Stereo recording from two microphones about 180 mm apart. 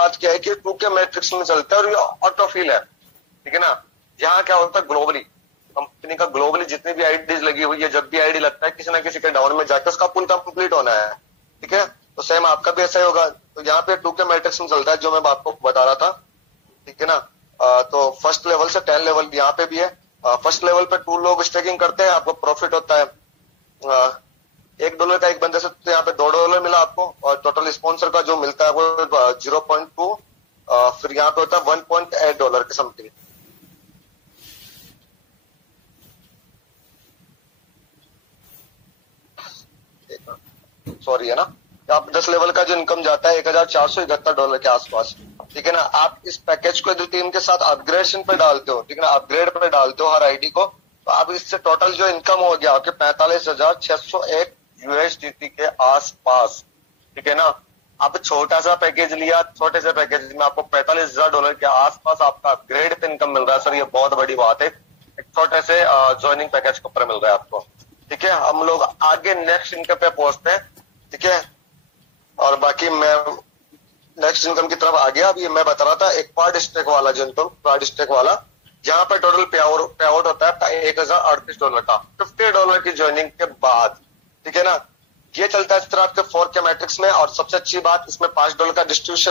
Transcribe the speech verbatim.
बात क्या है कि टू के मैट्रिक्स में चलता है और ये ऑटोफिल है, ठीक है ना। यहाँ क्या होता है ग्लोबली, कंपनी का ग्लोबली जितनी भी आईडीज लगी हुई है, जब भी आईडी लगता है किसी ना किसी के डाउन में जाकर उसका पुल कंप्लीट होना है, ठीक है। तो सेम आपका भी ऐसा ही होगा। तो यहाँ पे टू के मैट्रिक्स में चलता है जो मैं आपको बता रहा था, ठीक है ना। आ, तो फर्स्ट लेवल से टेन लेवल यहाँ पे भी है। फर्स्ट लेवल पे टू लोग स्टेकिंग करते हैं, आपको प्रॉफिट होता है आ, एक डॉलर का एक बंदे से, तो यहाँ पे दो डॉलर मिला आपको, और टोटल स्पॉन्सर का जो मिलता है वो जीरो पॉइंट टू, फिर यहाँ पे होता है वन पॉइंट एट डॉलर के समथिंग। सॉरी है ना, आप दस लेवल का जो इनकम जाता है एक हजार चार सौ इकहत्तर डॉलर के आसपास, ठीक है ना। आप इस पैकेज को यदि टीम के साथ अपग्रेडेशन पे डालते हो, ठीक है ना, अपग्रेड पे डालते हो हर आईडी को, तो आप इससे टोटल जो इनकम हो गया आपके पैंतालीस हजार छह सौ एक यूएसडीटी के आसपास, ठीक है ना। आप छोटा सा पैकेज लिया, छोटे से पैकेज में आपको पैंतालीस हजार डॉलर के आसपास आपका अपग्रेड पे इनकम मिल रहा है। सर ये बहुत बड़ी बात है, एक छोटे से ज्वाइनिंग पैकेज के ऊपर मिल रहा है आपको, ठीक है। हम लोग आगे नेक्स्ट इनकम पे पहुंचते हैं, ठीक है। और बाकी मैं नेक्स्ट इनकम की तरफ आ गया। अभी मैं बता रहा था एक पार्ट स्टेक वाला जो इनकम, पार्ट स्टेक वाला, जहां पर टोटल पे आउट पे आउट होता है एक हजार अड़तीस डॉलर का फिफ्टी डॉलर की ज्वाइनिंग के बाद, ठीक है ना। ये चलता है इस तरह आपके फोर के मैट्रिक्स में। और सबसे अच्छी बात इसमें पांच डॉलर का डिस्ट्रीब्यूशन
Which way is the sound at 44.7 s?
35° left (ahead or behind).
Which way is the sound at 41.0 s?
35° left (ahead or behind).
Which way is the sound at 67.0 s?
35° left (ahead or behind).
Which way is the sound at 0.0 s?
35° left (ahead or behind).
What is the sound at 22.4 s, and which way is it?
A man's voice, 35° left (ahead or behind).